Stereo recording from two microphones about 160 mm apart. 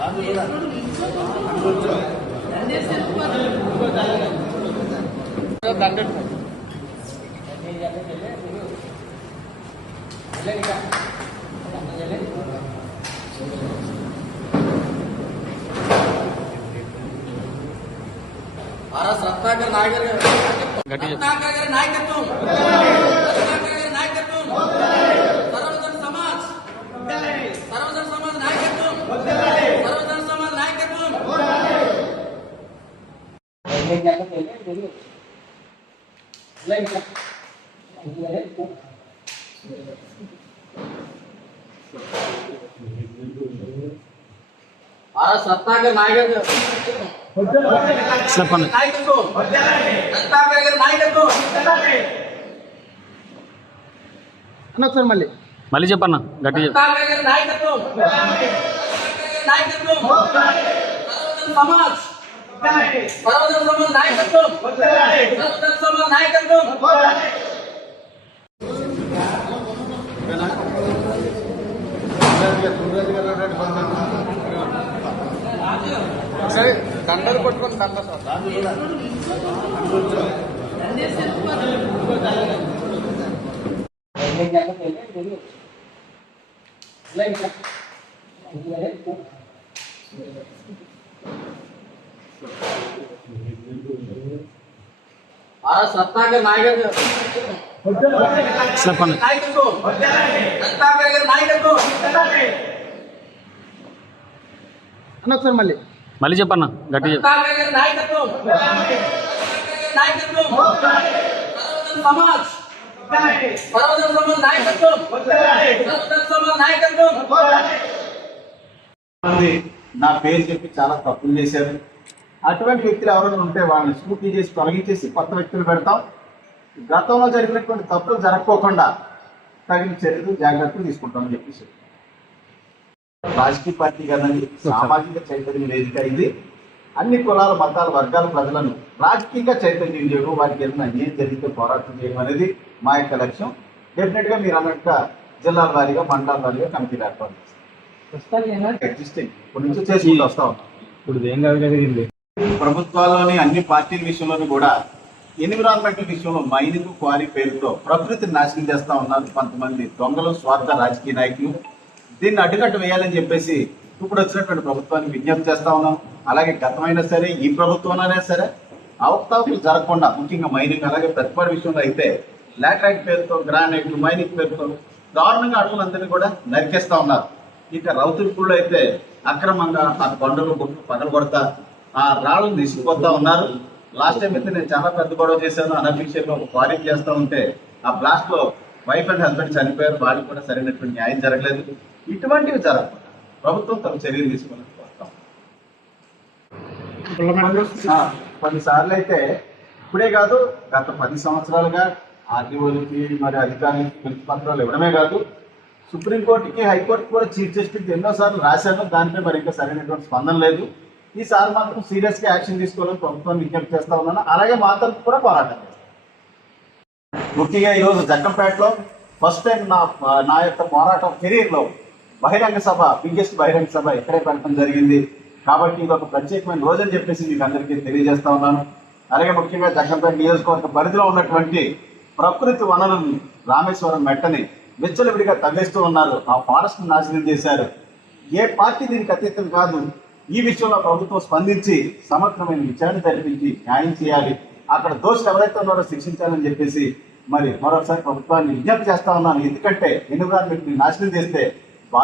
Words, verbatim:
RS Ratnakar Nayakar Ratnakar గారి నాయకత్వం రత్నాకర్ గారి నాయకత్వం సర్వజన సమాజ్ సర్వజన సమాజ్ నాయకత్వం సర్వజన సమాజ్ నాయకత్వం ఆర్ఎస్ రత్నాకర్ నాయకర్ చెప్పండి నాయకత్వం రత్నాకర్ గారి నాయకత్వం ఒకసారి మళ్ళీ మళ్ళీ చెప్పన్న గట్టి రత్నాకర్ గారి నాయకత్వం నాయకత్వం సర్వజన సమాజ్ సర్వజన సమాజ్ నాయకత్వం సర్వజన సమాజ్ నాయకత్వం సరే దండలు కొట్టుకొని దండ ఆర్ఎస్ రత్నాకర్ నాయకర్ చెప్పండి నాయకత్వం రత్నాకర్ గారి నాయకత్వం ఒకసారి మళ్ళీ మళ్ళీ చెప్పన్న గట్టి రత్నాకర్ గారి నాయకత్వం నాయకత్వం సర్వజన సమాజ్ సర్వజన సమాజ్ నాయకత్వం సర్వజన సమాజ్ నాయకత్వం నా పేరు చెప్పి చాలా తప్పులు చేశారు. అటువంటి వ్యక్తులు ఎవరైనా ఉంటే వాళ్ళని స్మూతీ చేసి తొలగించేసి కొత్త వ్యక్తులు పెడతాం. గతంలో జరిగినటువంటి తప్పులు జరగకోకుండా తగిన చర్యలు జాగ్రత్తలు తీసుకుంటామని చెప్పేసి రాజకీయ పార్టీ కన్నది సామాజిక చైతన్య వేదిక. ఇది అన్ని కులాల మతాల వర్గాల ప్రజలను రాజకీయంగా చైతన్యం చేయడం, వారికి ఏదైనా అన్యాయం జరిగితే పోరాటం చేయడం అనేది మా యొక్క లక్ష్యం. డెఫినెట్గా మీరు అన్నట్టుగా జిల్లాల వారీగా మండలాల వారీగా కమిటీలు ఏర్పాటు చేస్తాం. ఎగ్జిస్టింగ్ ఇప్పుడు నుంచి చేసుకుంటూ వస్తా ఉన్నాం. ఇప్పుడు ఏం కాదు కదా, ప్రభుత్వాల్లోని అన్ని పార్టీల విషయంలోనూ కూడా ఎన్విరాన్మెంటల్ విషయంలో మైనింగ్ క్వారీ పేరుతో ప్రకృతిని నాశనం చేస్తా ఉన్నారు కొంతమంది దొంగలు, స్వార్థ రాజకీయ నాయకులు. దీన్ని అడ్డుకట్ట వేయాలని చెప్పేసి ఇప్పుడు వచ్చినటువంటి ప్రభుత్వానికి విజ్ఞప్తి చేస్తా ఉన్నాం. అలాగే గతమైనా సరే ఈ ప్రభుత్వంలోనే సరే అవకతవకలు జరగకుండా, ముఖ్యంగా మైనింగ్ అలాగే ప్రతిపాడు విషయంలో అయితే లాటరైట్ పేరుతో, గ్రానైట్ మైనింగ్ పేరుతో దారుణంగా అడవులందరినీ కూడా నరికేస్తా ఉన్నారు. ఇక రౌతులపూడిలో అయితే అక్రమంగా ఆ కొండలు గుట్లు పగలు కొడతా ఆ రాళ్ళను తీసుకుపోతా ఉన్నారు. లాస్ట్ టైం అయితే నేను చాలా పెద్ద గొడవ చేశాను. అనఫీషియల్గా ఒక క్వారీ చేస్తూ ఉంటే ఆ బ్లాస్ట్ లో వైఫ్ అండ్ హస్బెండ్ చనిపోయారు. వాళ్ళకి కూడా సరైనటువంటి న్యాయం జరగలేదు. ఇటువంటివి జరగకుండా ప్రభుత్వం తమ చర్యలు తీసుకుని వస్తాం. కొన్నిసార్లు అయితే ఇప్పుడే కాదు, గత పది సంవత్సరాలుగా ఆర్డీఓలకి మరి అధికారులకి వినతి పత్రాలు ఇవ్వడమే కాదు, సుప్రీంకోర్టుకి హైకోర్టుకి కూడా చీఫ్ జస్టిస్ ఎన్నోసార్లు రాశాను. దానిపై మరి ఇంకా సరైనటువంటి స్పందన లేదు. ఈసారి మాత్రం సీరియస్గా యాక్షన్ తీసుకోవాలని ప్రభుత్వాన్ని విజ్ఞప్తి చేస్తా ఉన్నాను. అలాగే మా తరఫు కూడా పోరాటం చేస్తాను. ముఖ్యంగా ఈరోజు జగ్గంపేటలో ఫస్ట్ టైం నా నా యొక్క పోరాటం కెరీర్లో బహిరంగ సభ, బిగ్గెస్ట్ బహిరంగ సభ ఇక్కడే పెట్టడం జరిగింది. కాబట్టి ఇది ఒక ప్రత్యేకమైన రోజు అని చెప్పేసి మీకు అందరికీ తెలియజేస్తా ఉన్నాను. అలాగే ముఖ్యంగా జగ్గంపేట నియోజకవర్గ పరిధిలో ఉన్నటువంటి ప్రకృతి వనరులను రామేశ్వరం మెట్టని విచ్చలవిడిగా తవ్వేస్తూ ఉన్నారు. ఆ ఫారెస్ట్ నాశనం చేశారు. ఏ పార్టీ దీనికి అతీతం కాదు. ఈ విషయంలో ప్రభుత్వం స్పందించి సమగ్రమైన విచారణ జరిపించి న్యాయం చేయాలి. అక్కడ దోషులు ఎవరైతే ఉన్నారో శిక్షించాలని చెప్పేసి మరి మరొకసారి ప్రభుత్వాన్ని విజ్ఞప్తి చేస్తా ఉన్నాను. ఎందుకంటే ఎన్విరాన్మెంట్ నాశనం చేస్తే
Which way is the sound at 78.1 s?
Centre (ahead or behind).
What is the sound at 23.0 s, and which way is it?
Chatter, centre (ahead or behind).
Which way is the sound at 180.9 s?
5° left (ahead or behind).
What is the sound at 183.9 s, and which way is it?
A man's voice, 10° left (ahead or behind).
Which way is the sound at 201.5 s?
20° left (ahead or behind).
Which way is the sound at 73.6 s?
Centre (ahead or behind).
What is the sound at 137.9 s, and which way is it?
A man's voice, 20° left (ahead or behind).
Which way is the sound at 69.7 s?
Centre (ahead or behind).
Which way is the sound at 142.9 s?
20° left (ahead or behind).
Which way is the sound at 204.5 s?
25° left (ahead or behind).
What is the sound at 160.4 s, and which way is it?
A man's voice, 5° left (ahead or behind).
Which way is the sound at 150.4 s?
25° left (ahead or behind).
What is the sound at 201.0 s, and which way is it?
Speech, 35° left (ahead or behind).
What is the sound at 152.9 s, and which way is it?
A man's voice, 10° left (ahead or behind).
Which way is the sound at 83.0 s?
Centre (ahead or behind).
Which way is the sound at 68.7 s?
Centre (ahead or behind).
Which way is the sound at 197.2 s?
50° left (ahead or behind).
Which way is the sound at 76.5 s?
20° right (ahead or behind).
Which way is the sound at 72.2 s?
Centre (ahead or behind).